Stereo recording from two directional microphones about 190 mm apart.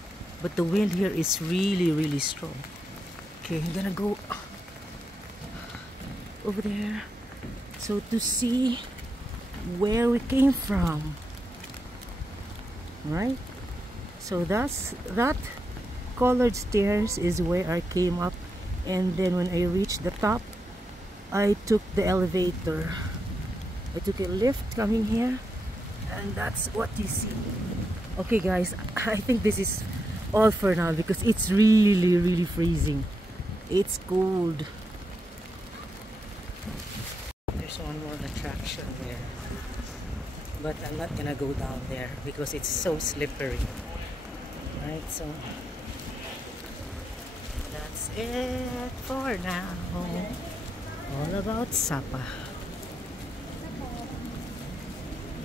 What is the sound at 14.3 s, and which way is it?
Speech, 15° right (ahead or behind).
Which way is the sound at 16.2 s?
15° right (ahead or behind).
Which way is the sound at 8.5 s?
25° right (ahead or behind).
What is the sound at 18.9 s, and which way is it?
Speech, 20° right (ahead or behind).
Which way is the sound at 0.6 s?
Centre (ahead or behind).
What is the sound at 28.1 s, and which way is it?
Speech, 10° right (ahead or behind).